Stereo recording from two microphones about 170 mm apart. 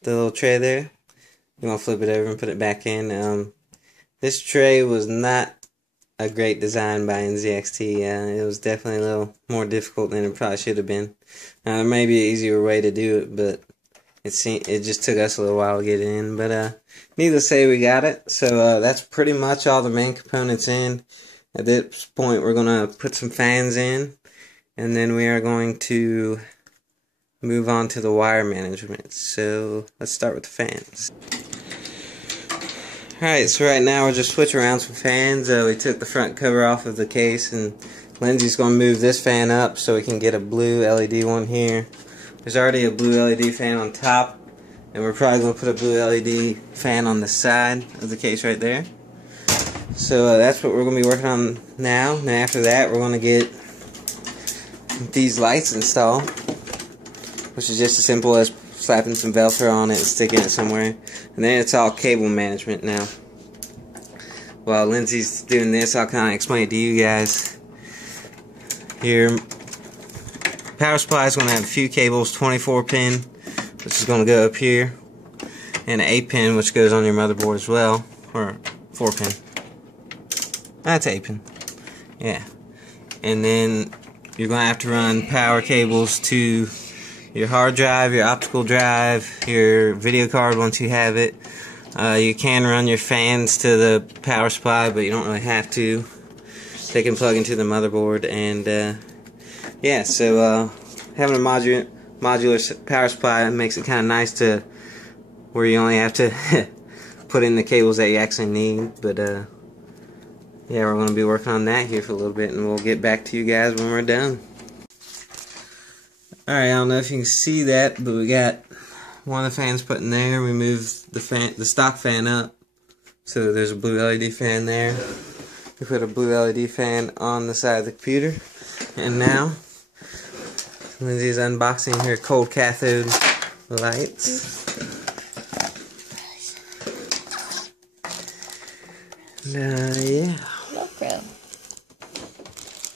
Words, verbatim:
the little tray there. You're going to flip it over and put it back in. Um, this tray was not a great design by N Z X T. Uh, it was definitely a little more difficult than it probably should have been. Uh, there may be an easier way to do it, but it seemed, it just took us a little while to get it in. But uh, needless to say, we got it. So uh, that's pretty much all the main components in. At this point, we're going to put some fans in, and then we are going to move on to the wire management. So let's start with the fans. Alright, so right now we're just switching around some fans. Uh, we took the front cover off of the case, and Lindsay's going to move this fan up so we can get a blue L E D one here. There's already a blue L E D fan on top, and we're probably going to put a blue L E D fan on the side of the case right there. So uh, that's what we're going to be working on now. And after that, we're going to get these lights installed, which is just as simple as slapping some Velcro on it and sticking it somewhere. And then it's all cable management now. While Lindsay's doing this, I'll kind of explain it to you guys. Your power supply is going to have a few cables, twenty-four pin, which is going to go up here, and an eight pin, which goes on your motherboard as well, or four pin. That's eight pin. Yeah. And then you're going to have to run power cables to your hard drive, your optical drive, your video card once you have it. Uh, you can run your fans to the power supply, but you don't really have to. They can plug into the motherboard, and uh, yeah, so uh, having a modular, modular power supply makes it kind of nice to where you only have to put in the cables that you actually need. But uh, yeah, we're going to be working on that here for a little bit, and we'll get back to you guys when we're done. Alright, I don't know if you can see that, but we got one of the fans put in there. We moved the fan, the stock fan up, so there's a blue L E D fan there. We put a blue L E D fan on the side of the computer, and now Lindsay's unboxing her cold cathode lights. And, uh, yeah.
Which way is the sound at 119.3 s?
20° right (ahead or behind).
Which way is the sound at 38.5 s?
25° right (ahead or behind).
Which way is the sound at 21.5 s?
20° left (ahead or behind).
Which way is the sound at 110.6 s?
15° left (ahead or behind).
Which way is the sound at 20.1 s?
30° left (ahead or behind).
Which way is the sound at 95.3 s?
10° right (ahead or behind).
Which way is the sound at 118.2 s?
25° right (ahead or behind).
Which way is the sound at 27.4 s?
5° right (ahead or behind).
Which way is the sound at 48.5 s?
15° right (ahead or behind).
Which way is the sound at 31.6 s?
5° right (ahead or behind).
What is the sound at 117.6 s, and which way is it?
Speech, 10° right (ahead or behind).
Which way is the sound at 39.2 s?
15° right (ahead or behind).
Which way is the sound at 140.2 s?
30° left (ahead or behind).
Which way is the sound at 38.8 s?
5° right (ahead or behind).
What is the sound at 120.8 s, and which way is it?
Speech, 30° right (ahead or behind).